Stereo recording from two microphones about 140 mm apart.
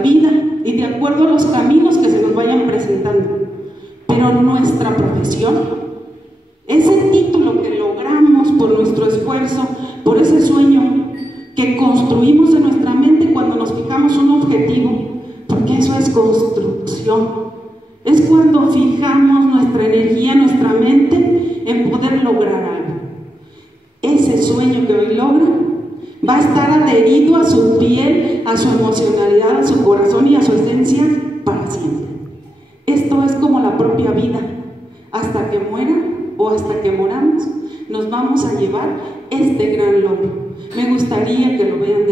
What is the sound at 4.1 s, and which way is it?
A woman's voice, 35° right (ahead or behind).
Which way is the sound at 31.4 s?
30° right (ahead or behind).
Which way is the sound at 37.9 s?
35° right (ahead or behind).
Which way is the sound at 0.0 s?
30° right (ahead or behind).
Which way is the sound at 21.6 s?
30° right (ahead or behind).